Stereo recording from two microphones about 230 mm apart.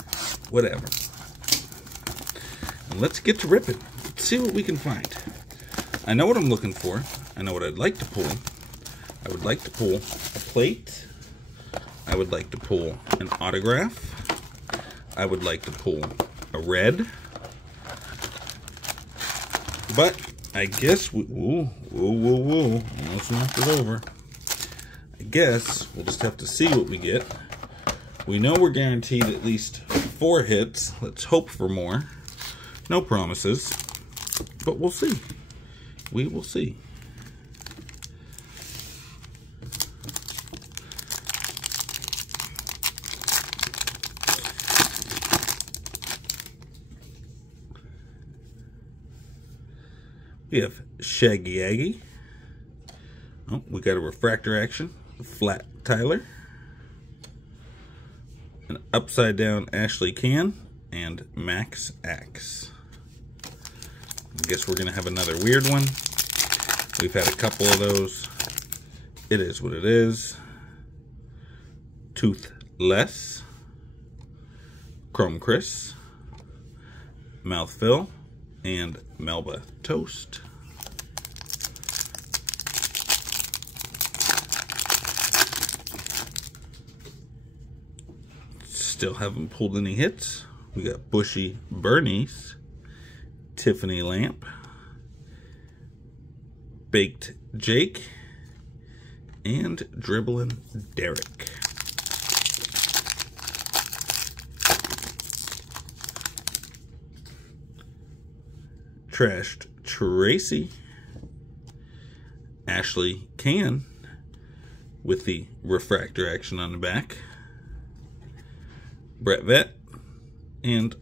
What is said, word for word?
whatever. And let's get to ripping. Let's see what we can find. I know what I'm looking for. I know what I'd like to pull. I would like to pull a plate. I would like to pull an autograph. I would like to pull a red. But I guess we, whoa, whoa, whoa, whoa, almost knocked it over. I guess we'll just have to see what we get. We know we're guaranteed at least four hits. Let's hope for more. No promises, but we'll see. We will see. We have Shaggy Aggie. Oh, we got a refractor action. Flat Tyler. An upside down Ashley Can. And Max Axe. I guess we're going to have another weird one. We've had a couple of those. It is what it is. Toothless. Chrome Chris. Mouthfill. And Melba Toast. Still haven't pulled any hits. We got Bushy Bernice, Tiffany Lamp, Baked Jake, and Dribblin' Derek. Trashed Tracy, Ashley Can with the refractor action on the back, Brett Vett, and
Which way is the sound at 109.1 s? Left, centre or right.
Centre.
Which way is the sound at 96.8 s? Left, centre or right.
Centre.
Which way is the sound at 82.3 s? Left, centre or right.
Centre.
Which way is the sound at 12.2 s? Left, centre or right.
Centre.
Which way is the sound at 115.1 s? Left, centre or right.
Centre.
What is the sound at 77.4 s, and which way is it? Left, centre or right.
Speech, centre.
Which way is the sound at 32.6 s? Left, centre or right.
Centre.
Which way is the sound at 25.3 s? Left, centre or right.
Centre.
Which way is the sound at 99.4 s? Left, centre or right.
Centre.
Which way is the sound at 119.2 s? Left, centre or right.
Centre.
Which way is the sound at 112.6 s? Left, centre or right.
Centre.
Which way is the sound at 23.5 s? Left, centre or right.
Centre.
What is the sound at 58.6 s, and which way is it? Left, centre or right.
Speech, centre.